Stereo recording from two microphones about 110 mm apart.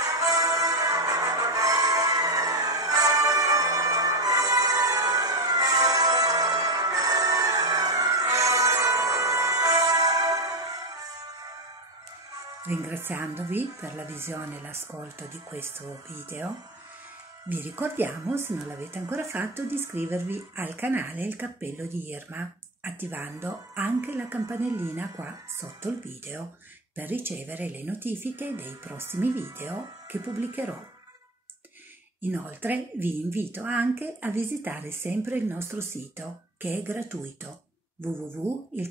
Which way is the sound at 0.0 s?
35° right (ahead or behind).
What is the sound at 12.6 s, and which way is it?
Speech, 20° right (ahead or behind).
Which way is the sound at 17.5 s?
20° right (ahead or behind).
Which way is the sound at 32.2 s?
20° right (ahead or behind).